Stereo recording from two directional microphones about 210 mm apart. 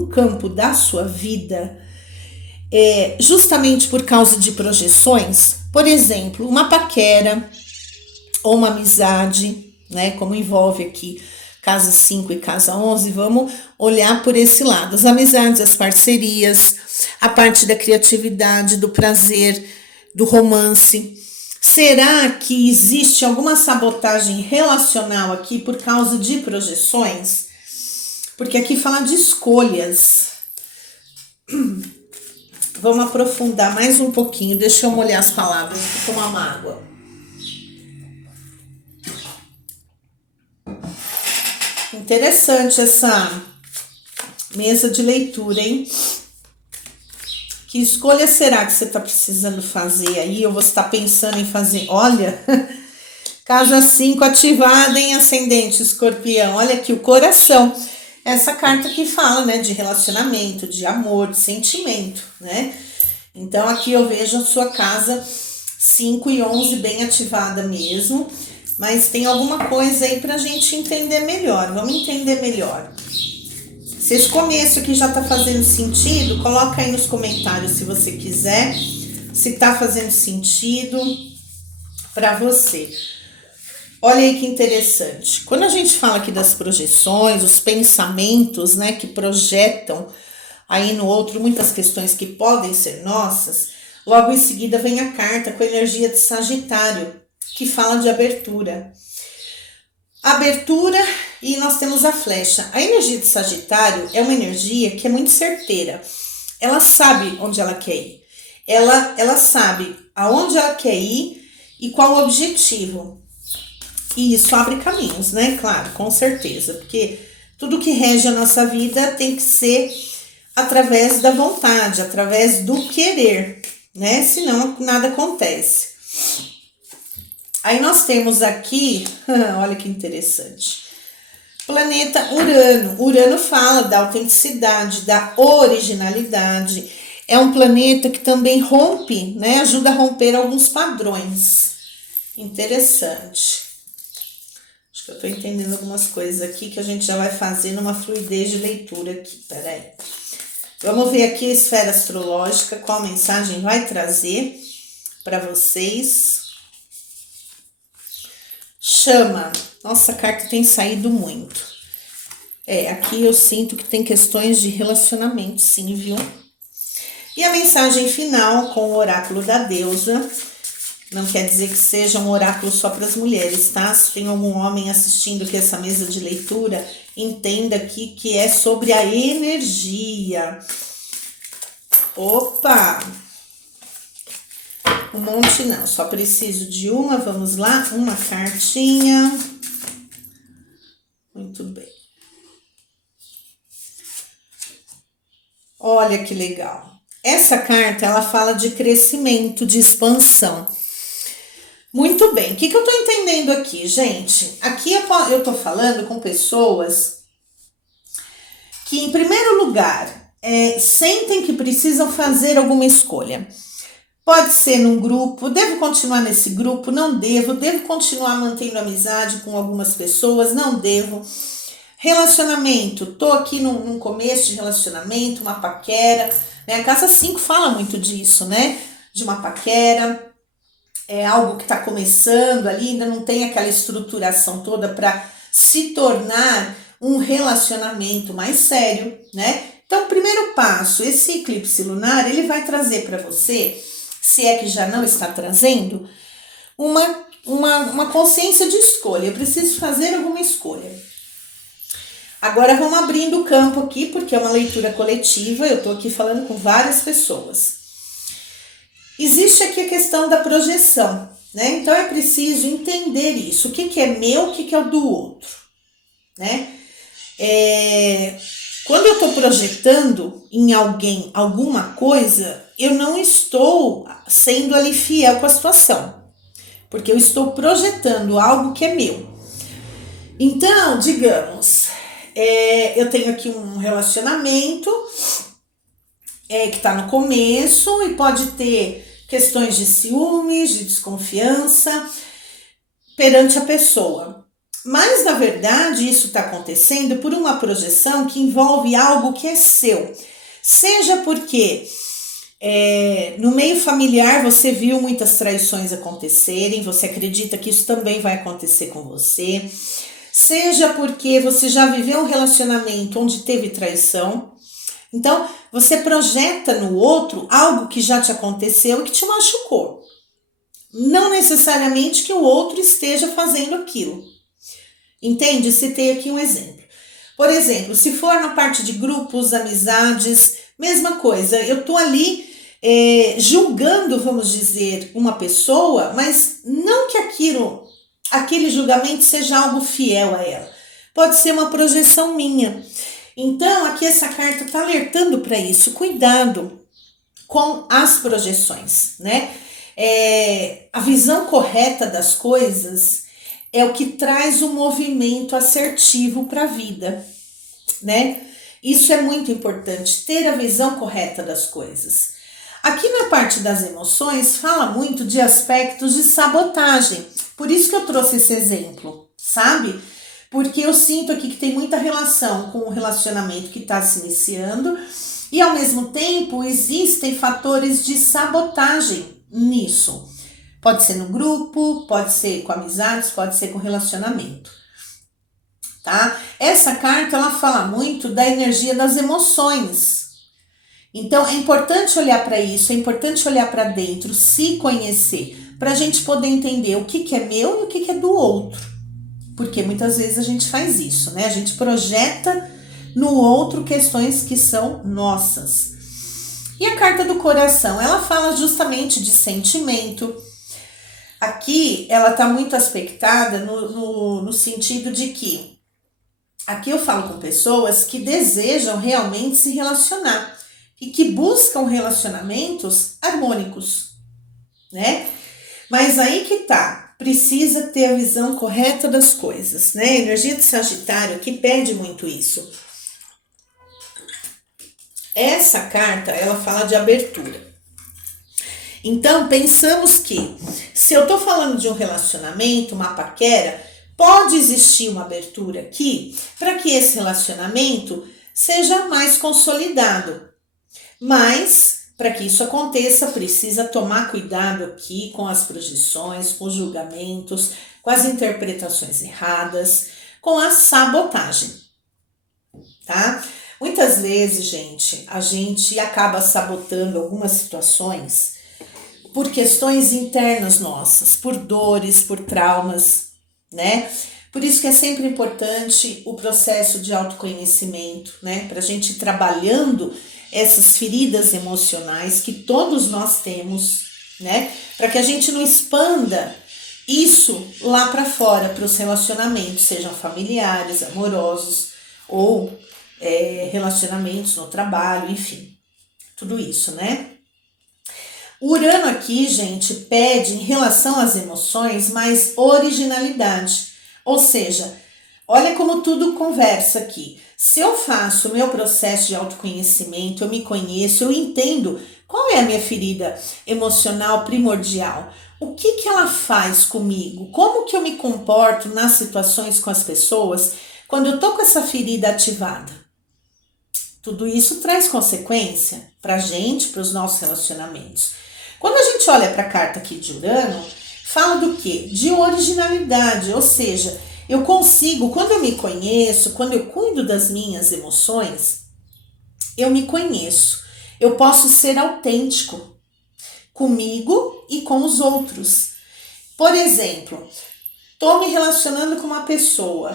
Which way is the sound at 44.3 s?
25° left (ahead or behind).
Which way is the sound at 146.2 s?
30° left (ahead or behind).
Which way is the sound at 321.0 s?
30° left (ahead or behind).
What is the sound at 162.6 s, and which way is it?
Speech, 35° left (ahead or behind).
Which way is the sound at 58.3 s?
15° left (ahead or behind).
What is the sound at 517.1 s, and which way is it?
Speech, 25° left (ahead or behind).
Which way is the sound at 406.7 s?
20° left (ahead or behind).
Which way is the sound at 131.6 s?
30° left (ahead or behind).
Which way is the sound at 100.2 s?
30° left (ahead or behind).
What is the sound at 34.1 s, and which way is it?
Speech, 45° left (ahead or behind).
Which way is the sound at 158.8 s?
30° left (ahead or behind).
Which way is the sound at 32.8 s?
25° left (ahead or behind).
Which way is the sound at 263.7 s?
30° left (ahead or behind).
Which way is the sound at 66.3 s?
25° left (ahead or behind).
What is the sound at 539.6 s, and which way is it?
A woman's voice, 25° left (ahead or behind).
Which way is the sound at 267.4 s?
35° left (ahead or behind).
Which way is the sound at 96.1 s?
30° left (ahead or behind).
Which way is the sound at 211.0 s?
15° left (ahead or behind).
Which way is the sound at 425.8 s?
25° left (ahead or behind).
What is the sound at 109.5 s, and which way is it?
Speech, 30° left (ahead or behind).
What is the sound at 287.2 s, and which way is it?
A woman's voice, 25° left (ahead or behind).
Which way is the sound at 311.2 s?
30° left (ahead or behind).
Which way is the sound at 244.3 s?
25° left (ahead or behind).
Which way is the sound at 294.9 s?
35° left (ahead or behind).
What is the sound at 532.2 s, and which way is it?
Speech, 20° left (ahead or behind).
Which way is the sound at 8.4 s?
30° left (ahead or behind).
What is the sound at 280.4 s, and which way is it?
Speech, 35° left (ahead or behind).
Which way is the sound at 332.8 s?
35° left (ahead or behind).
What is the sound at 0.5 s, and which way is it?
Speech, 30° left (ahead or behind).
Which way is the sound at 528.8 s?
25° left (ahead or behind).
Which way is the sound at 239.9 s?
20° left (ahead or behind).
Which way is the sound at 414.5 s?
20° left (ahead or behind).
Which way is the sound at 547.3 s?
30° left (ahead or behind).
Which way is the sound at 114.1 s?
35° left (ahead or behind).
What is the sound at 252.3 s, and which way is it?
A woman's voice, 30° left (ahead or behind).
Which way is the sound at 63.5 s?
25° left (ahead or behind).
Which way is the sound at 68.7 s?
30° left (ahead or behind).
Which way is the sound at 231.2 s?
25° left (ahead or behind).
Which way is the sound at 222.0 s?
30° left (ahead or behind).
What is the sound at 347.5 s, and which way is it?
A woman's voice, 30° left (ahead or behind).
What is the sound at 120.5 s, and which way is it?
Speech, 35° left (ahead or behind).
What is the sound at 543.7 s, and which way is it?
Speech, 20° left (ahead or behind).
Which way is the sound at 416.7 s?
25° left (ahead or behind).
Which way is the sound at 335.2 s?
30° left (ahead or behind).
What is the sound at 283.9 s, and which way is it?
Speech, 25° left (ahead or behind).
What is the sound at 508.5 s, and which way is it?
Speech, 25° left (ahead or behind).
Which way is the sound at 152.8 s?
30° left (ahead or behind).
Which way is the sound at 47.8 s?
25° left (ahead or behind).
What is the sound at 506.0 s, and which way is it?
Speech, 25° left (ahead or behind).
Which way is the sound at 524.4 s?
25° left (ahead or behind).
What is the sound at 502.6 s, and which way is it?
Speech, 25° left (ahead or behind).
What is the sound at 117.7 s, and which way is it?
Speech, 35° left (ahead or behind).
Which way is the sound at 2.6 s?
35° left (ahead or behind).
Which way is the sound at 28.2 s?
30° left (ahead or behind).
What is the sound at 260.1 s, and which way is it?
A woman's voice, 30° left (ahead or behind).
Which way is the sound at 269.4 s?
35° left (ahead or behind).